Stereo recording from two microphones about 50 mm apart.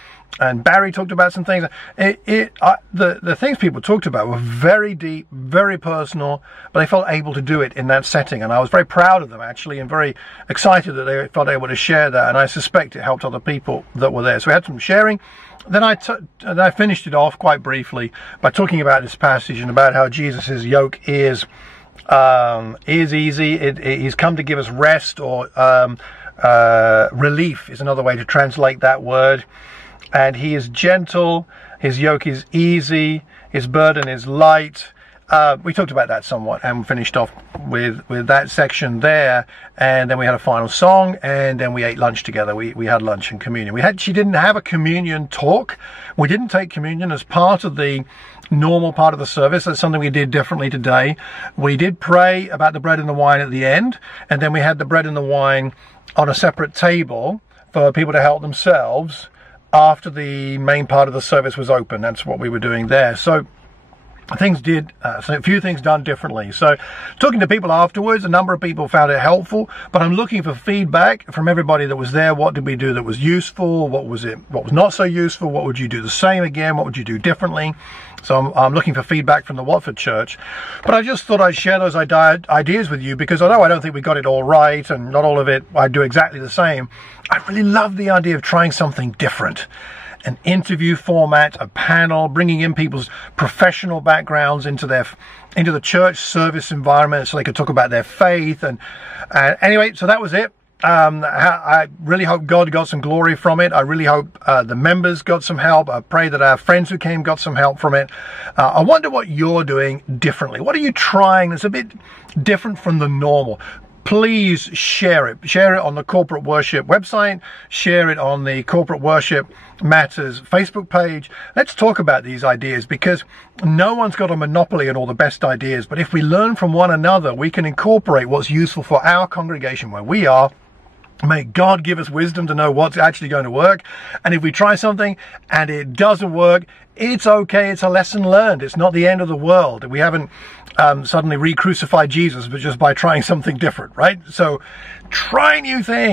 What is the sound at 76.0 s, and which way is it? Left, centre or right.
Speech, left.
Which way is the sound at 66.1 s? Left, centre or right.
Centre.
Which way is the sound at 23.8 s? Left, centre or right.
Centre.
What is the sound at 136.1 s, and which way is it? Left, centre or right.
Speech, left.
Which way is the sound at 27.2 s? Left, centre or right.
Centre.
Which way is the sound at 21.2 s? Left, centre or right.
Right.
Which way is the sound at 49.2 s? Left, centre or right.
Left.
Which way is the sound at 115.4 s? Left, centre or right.
Centre.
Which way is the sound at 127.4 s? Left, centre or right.
Centre.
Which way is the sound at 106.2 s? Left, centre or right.
Centre.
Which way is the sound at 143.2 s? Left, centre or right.
Centre.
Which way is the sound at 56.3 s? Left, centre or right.
Left.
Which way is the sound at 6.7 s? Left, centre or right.
Centre.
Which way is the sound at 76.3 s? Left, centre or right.
Centre.